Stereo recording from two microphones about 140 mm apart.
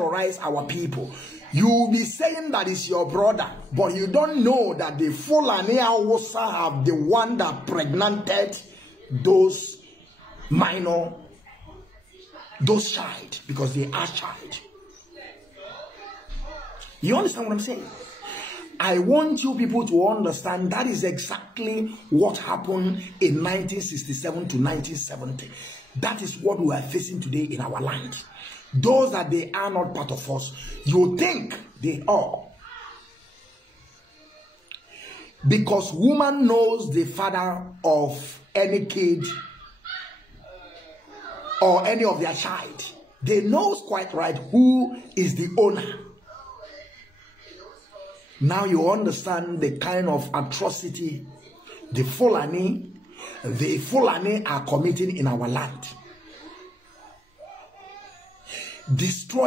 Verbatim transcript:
terrorize our people. You will be saying that it's your brother, but you don't know that the Fulani Hausa have the one that pregnanted those minor, those child, because they are child. You understand what I'm saying? I want you people to understand that is exactly what happened in nineteen sixty-seven to nineteen seventy. That is what we are facing today in our land. Those that they are not part of us, you think they are. Because woman knows the father of any kid or any of their child. They know quite right who is the owner. Now you understand the kind of atrocity the Fulani, the Fulani are committing in our land. Destroy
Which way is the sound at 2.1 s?
20° left (ahead or behind).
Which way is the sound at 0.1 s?
15° left (ahead or behind).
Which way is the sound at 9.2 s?
20° right (ahead or behind).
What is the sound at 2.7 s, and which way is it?
Speech, 30° right (ahead or behind).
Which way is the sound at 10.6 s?
20° left (ahead or behind).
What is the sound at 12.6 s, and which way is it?
Speech, 30° right (ahead or behind).